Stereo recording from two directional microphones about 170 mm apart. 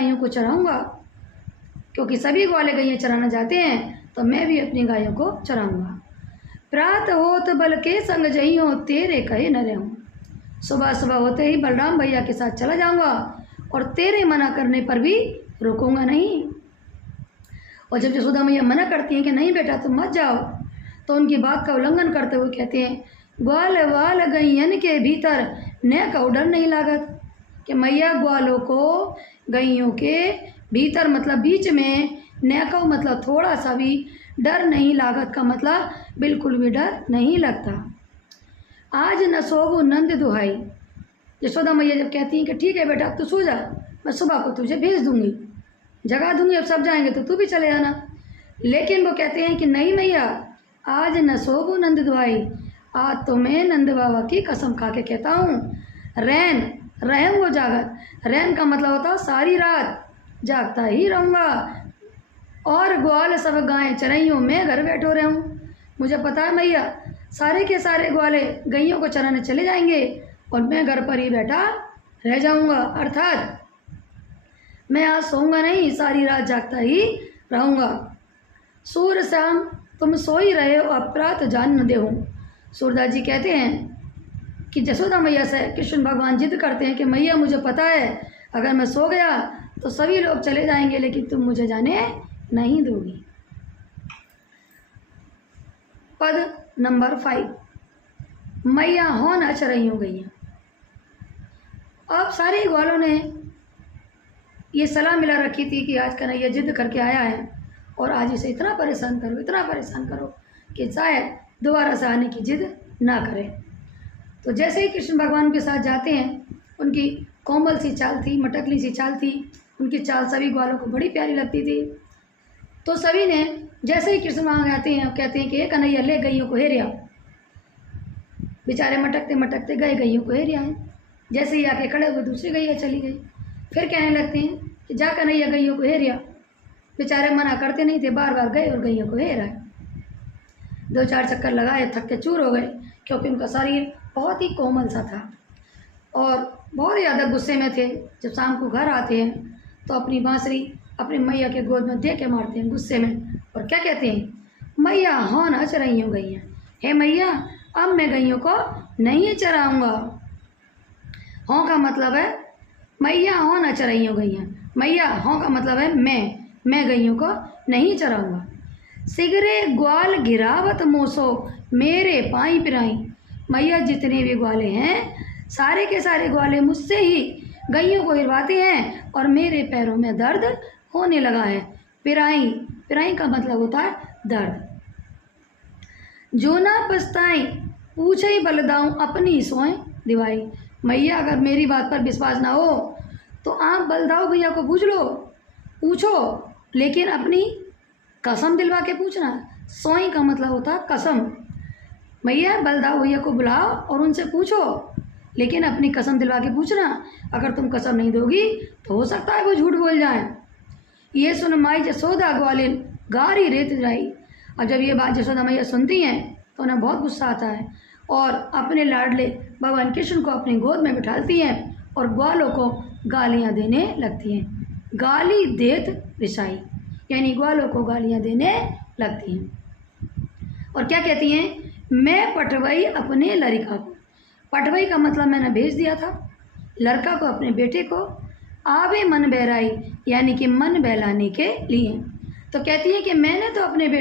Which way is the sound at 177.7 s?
60° left (ahead or behind).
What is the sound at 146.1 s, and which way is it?
A woman's voice, 60° left (ahead or behind).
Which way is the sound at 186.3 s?
65° left (ahead or behind).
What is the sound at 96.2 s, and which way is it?
A woman's voice, 60° left (ahead or behind).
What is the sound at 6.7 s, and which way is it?
A woman's voice, 60° left (ahead or behind).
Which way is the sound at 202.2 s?
60° left (ahead or behind).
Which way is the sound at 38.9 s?
65° left (ahead or behind).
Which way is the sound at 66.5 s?
60° left (ahead or behind).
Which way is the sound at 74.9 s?
60° left (ahead or behind).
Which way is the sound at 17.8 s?
65° left (ahead or behind).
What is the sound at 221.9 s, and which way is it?
A woman's voice, 60° left (ahead or behind).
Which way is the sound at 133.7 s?
60° left (ahead or behind).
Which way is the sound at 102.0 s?
60° left (ahead or behind).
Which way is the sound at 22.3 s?
65° left (ahead or behind).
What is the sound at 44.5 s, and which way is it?
A woman's voice, 60° left (ahead or behind).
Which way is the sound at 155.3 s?
65° left (ahead or behind).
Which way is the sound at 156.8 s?
65° left (ahead or behind).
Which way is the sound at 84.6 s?
65° left (ahead or behind).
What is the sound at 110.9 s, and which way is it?
A woman's voice, 55° left (ahead or behind).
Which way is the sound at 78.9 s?
60° left (ahead or behind).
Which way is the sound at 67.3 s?
60° left (ahead or behind).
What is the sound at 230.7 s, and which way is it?
A woman's voice, 65° left (ahead or behind).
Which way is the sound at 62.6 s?
65° left (ahead or behind).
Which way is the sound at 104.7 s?
60° left (ahead or behind).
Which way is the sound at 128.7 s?
60° left (ahead or behind).